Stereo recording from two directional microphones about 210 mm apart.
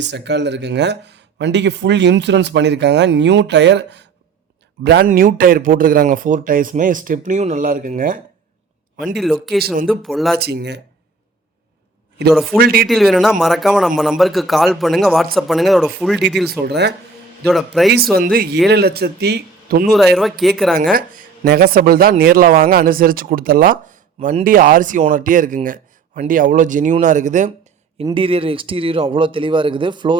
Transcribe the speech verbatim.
ரெக்கார்டில் இருக்குங்க. வண்டிக்கு ஃபுல் இன்சூரன்ஸ் பண்ணியிருக்காங்க. New tyre, brand new tyre போட்டிருக்கிறாங்க. ஃபோர் டயர்ஸுமே. ஸ்டெப்னியும் நல்லா இருக்குங்க. வண்டி லொக்கேஷன் வந்து பொள்ளாச்சிங்க. இதோட ஃபுல் டீட்டெயில் வேணும்னா மறக்காமல் நம்ம நம்பருக்கு கால் பண்ணுங்கள், வாட்ஸ்அப் பண்ணுங்கள். இதோட ஃபுல் டீட்டெயில் சொல்கிறேன். இதோட ப்ரைஸ் வந்து ஏழு லட்சத்தி தொண்ணூறாயிரரூவா கேட்குறாங்க. நெகசபிள் தான். நேரில் வாங்க, அனுசரித்து கொடுத்துடலாம். வண்டி ஆர்சி ஓனர்ட்டே இருக்குங்க. வண்டி அவ்வளோ ஜென்யூனாக இருக்குது. இன்டீரியர் எக்ஸ்டீரியரும் அவ்வளோ தெளிவாக இருக்குது. ஃப்ளோர்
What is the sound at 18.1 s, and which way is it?
A man's voice, 45° right (ahead or behind).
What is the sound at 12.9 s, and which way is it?
A man's voice, centre (ahead or behind).